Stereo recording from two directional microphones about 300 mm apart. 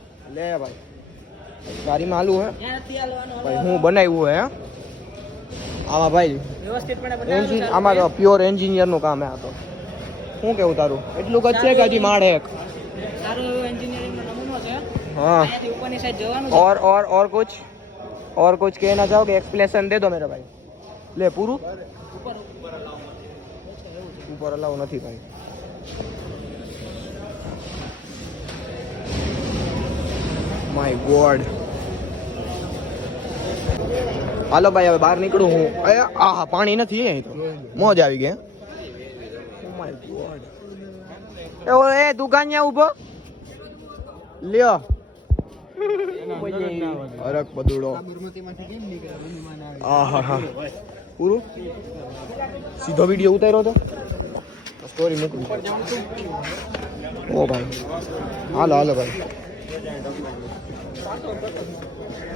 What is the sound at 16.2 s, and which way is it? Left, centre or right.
Speech, right.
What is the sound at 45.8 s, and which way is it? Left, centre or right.
Speech, centre.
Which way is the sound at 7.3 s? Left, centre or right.
Centre.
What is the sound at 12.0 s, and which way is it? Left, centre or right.
Speech, centre.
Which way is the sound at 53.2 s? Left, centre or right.
Left.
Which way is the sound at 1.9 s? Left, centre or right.
Centre.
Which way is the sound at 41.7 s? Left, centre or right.
Centre.